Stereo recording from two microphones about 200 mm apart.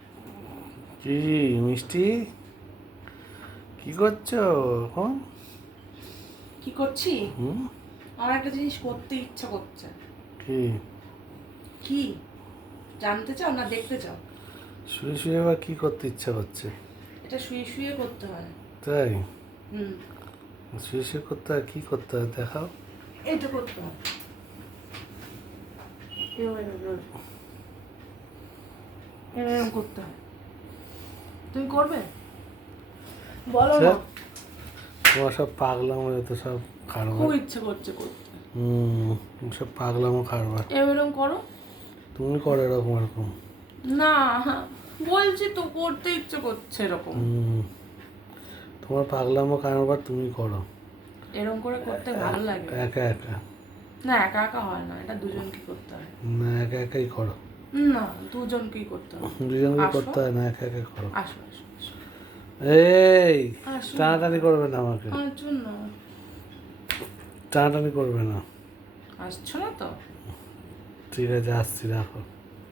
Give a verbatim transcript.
কি মিষ্টি কি করছো এখন? কি করছি? আমার একটা জিনিস করতে ইচ্ছা করছে। কি কি জানতে চাও না দেখতে চাও? শুয়ে শুয়ে আবার কি করতে ইচ্ছা করছে? এটা শুয়ে শুয়ে করতে হয়। তাই? হুম। শুয়ে শুয়ে করতে হয়, কি করতে হয় দেখাও। এটা করতে হয়। এরকম করতে হয়। তুমি করবে? বলো না। তোমার সব পাগলামো তো সব কারবার। খুব ইচ্ছে করছে করতে। হুম, সব পাগলামো কারবার। এরকম করো। তুমি করো এরকম এরকম। না, বলছি তো করতে ইচ্ছে করছে এরকম। হুম, তোমার পাগলামো কারবার তুমি করো। এরকম করে করতে ভালো লাগে। একা একা। না, একা একা হয় না, এটা দুজনকে করতে হয়। না, একা একাই করো। না, দুজনকেই করতে হয়। দুজনকে করতে হয় না, একা একা করো। আসো আসো। এই টানাটানি করবে না আমাকে। আসুন না। টানাটানি করবে না। আসছো না তো? ঠিক আছে, আসছি, রাখো।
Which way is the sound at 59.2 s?
20° left (ahead or behind).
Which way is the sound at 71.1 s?
10° left (ahead or behind).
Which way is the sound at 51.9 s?
10° left (ahead or behind).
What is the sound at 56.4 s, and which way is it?
Speech, 15° left (ahead or behind).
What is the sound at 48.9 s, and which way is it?
Speech, 15° left (ahead or behind).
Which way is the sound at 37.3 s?
20° left (ahead or behind).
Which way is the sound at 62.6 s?
10° left (ahead or behind).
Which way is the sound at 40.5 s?
20° left (ahead or behind).